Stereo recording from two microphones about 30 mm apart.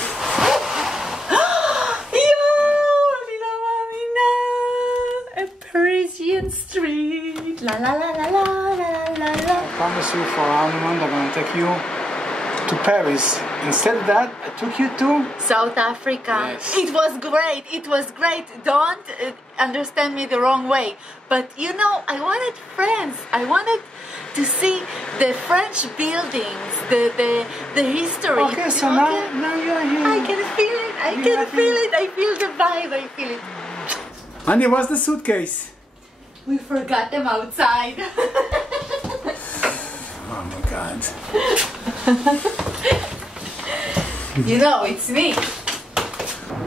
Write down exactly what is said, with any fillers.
Parisian Street. La la la la la la la la. I promise you for honeymoon I'm gonna take you to Paris. Instead of that, I took you to South Africa. Yes. It was great. It was great. Don't uh, understand me the wrong way. But you know, I wanted France. I wanted to see the French buildings, the the, the history. Okay, so okay. now now you're here. I can feel it. I you're can happy? feel it. I feel the vibe. I feel it. Honey, what's the suitcase? We forgot them outside. Oh my God. You know, it's me.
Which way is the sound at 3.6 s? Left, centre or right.
Right.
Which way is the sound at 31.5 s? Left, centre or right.
Right.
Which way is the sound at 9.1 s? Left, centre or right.
Centre.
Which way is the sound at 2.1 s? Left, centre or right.
Right.